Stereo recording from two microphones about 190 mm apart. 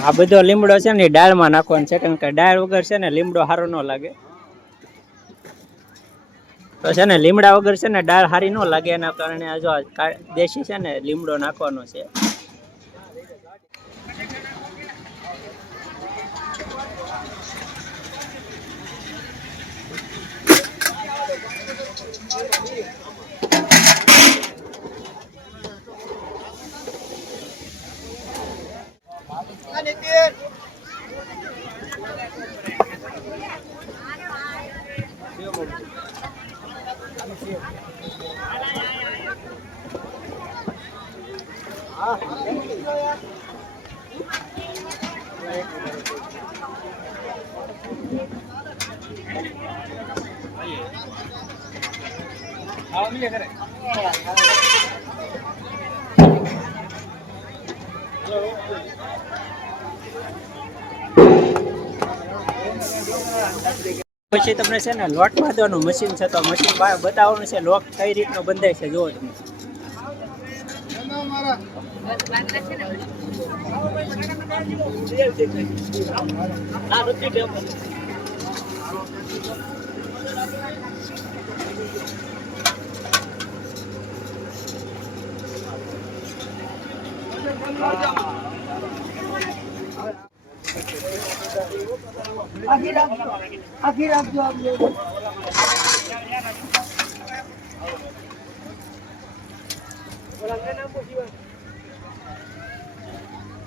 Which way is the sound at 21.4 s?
60° right (ahead or behind).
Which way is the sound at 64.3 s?
5° right (ahead or behind).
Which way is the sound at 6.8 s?
5° left (ahead or behind).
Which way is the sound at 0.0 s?
Centre (ahead or behind).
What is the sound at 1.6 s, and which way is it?
Speech, 25° left (ahead or behind).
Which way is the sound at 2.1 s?
5° left (ahead or behind).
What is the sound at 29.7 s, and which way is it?
Boat, 10° left (ahead or behind).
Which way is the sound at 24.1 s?
35° right (ahead or behind).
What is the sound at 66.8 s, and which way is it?
Speech, 5° left (ahead or behind).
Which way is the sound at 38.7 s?
30° left (ahead or behind).